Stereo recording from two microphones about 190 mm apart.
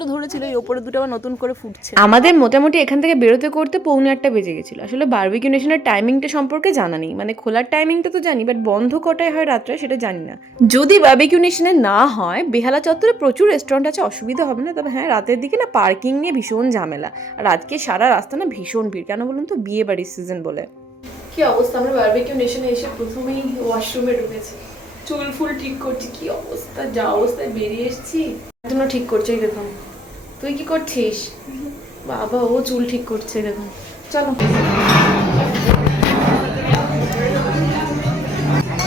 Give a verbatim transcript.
ধরেছিল, এই ওপরে দুটো আবার নতুন করে ফুটছে। আমাদের মোটামুটি এখান থেকে বেরোতে করতে পৌনে আটটা বেজে গেছিলো। আসলে বারবিকিউ নেশনের টাইমিংটা সম্পর্কে জানা নেই, মানে খোলার টাইমিংটা তো জানি, বাট বন্ধ কটায় হয় রাত্রে সেটা জানি না। যদি বারবিকিউ নেশনে না হয়, বেহালা চত্বরে প্রচুর রেস্টুরেন্ট আছে, অসুবিধা হবে না। তবে হ্যাঁ, রাতের দিকে না পার্কিং নিয়ে ভীষণ ঝামেলা, আর আজকে সারা রাস্তা না ভীষণ ভিড়। কেন বলুন তো, বিয়ে বাড়ির সিজন বলে। কি অবস্থা, আমরা বারবিকিউ নেশনে এসে প্রথমেই ওয়াশরুমে ঢুকেছি, চুল ফুল ঠিক করছি। কি অবস্থা, যা অবস্থায় বেরিয়ে এসেছি। তোমরা ঠিক করছো, দেখুন। তুই কি করছিস? বাবা, ও চুল ঠিক করছে, দেখুন। চলো।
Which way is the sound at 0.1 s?
15° left (ahead or behind).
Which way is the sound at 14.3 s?
15° right (ahead or behind).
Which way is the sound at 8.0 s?
25° right (ahead or behind).